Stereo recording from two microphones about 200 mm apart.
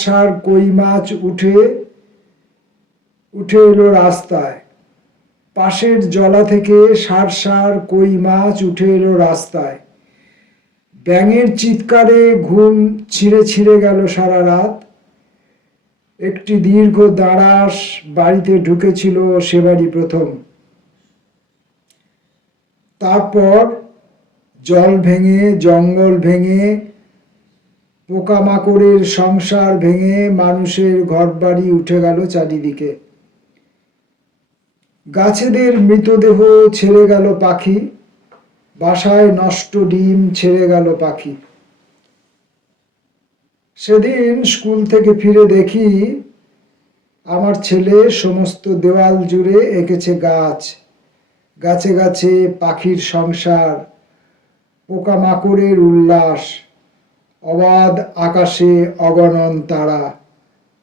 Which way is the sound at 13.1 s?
55° right (ahead or behind).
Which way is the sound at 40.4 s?
40° right (ahead or behind).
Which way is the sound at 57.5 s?
55° right (ahead or behind).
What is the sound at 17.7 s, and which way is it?
Speech, 55° right (ahead or behind).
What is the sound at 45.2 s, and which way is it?
Speech, 55° right (ahead or behind).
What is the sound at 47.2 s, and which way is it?
Speech, 55° right (ahead or behind).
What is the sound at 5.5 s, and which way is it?
Speech, 50° right (ahead or behind).